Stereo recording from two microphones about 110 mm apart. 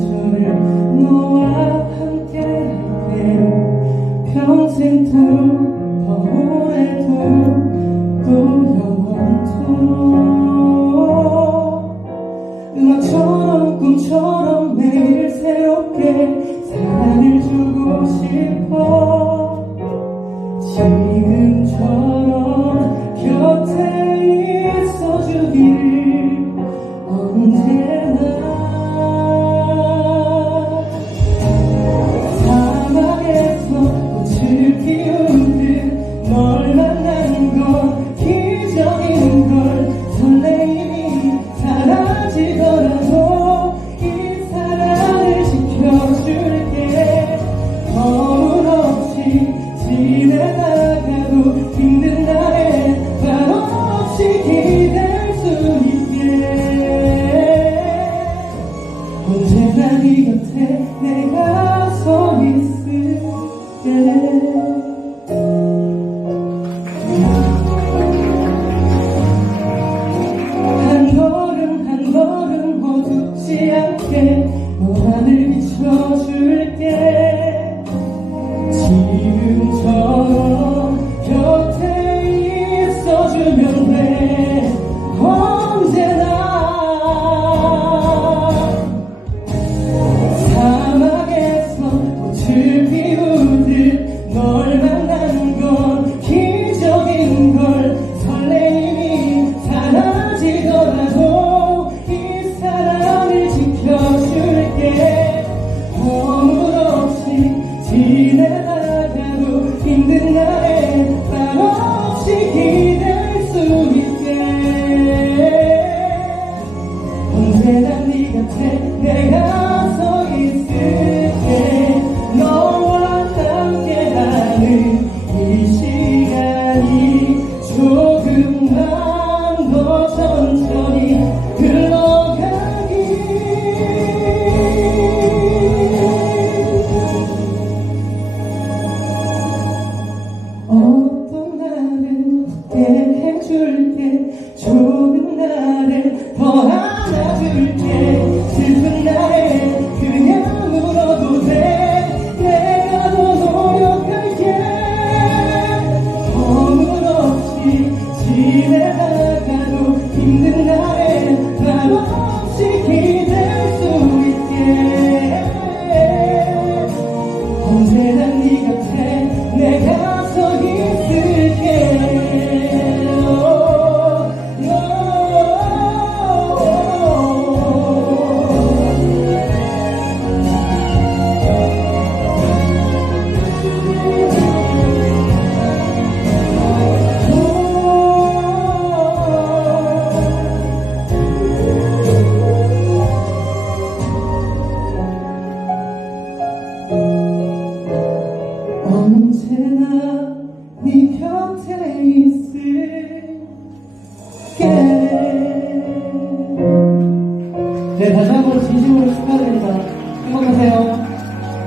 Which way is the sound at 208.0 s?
Centre (ahead or behind).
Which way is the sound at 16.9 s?
Centre (ahead or behind).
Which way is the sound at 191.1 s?
Centre (ahead or behind).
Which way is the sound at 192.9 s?
Centre (ahead or behind).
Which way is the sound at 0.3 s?
Centre (ahead or behind).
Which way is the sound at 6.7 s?
Centre (ahead or behind).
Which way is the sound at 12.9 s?
Centre (ahead or behind).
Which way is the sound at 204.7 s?
Centre (ahead or behind).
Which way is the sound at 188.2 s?
Centre (ahead or behind).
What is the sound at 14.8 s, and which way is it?
A capella, centre (ahead or behind).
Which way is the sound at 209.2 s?
Centre (ahead or behind).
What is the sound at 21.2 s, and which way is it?
Music, centre (ahead or behind).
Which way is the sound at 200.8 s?
Centre (ahead or behind).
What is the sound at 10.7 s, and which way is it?
Music, centre (ahead or behind).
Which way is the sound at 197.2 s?
Centre (ahead or behind).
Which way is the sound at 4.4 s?
Centre (ahead or behind).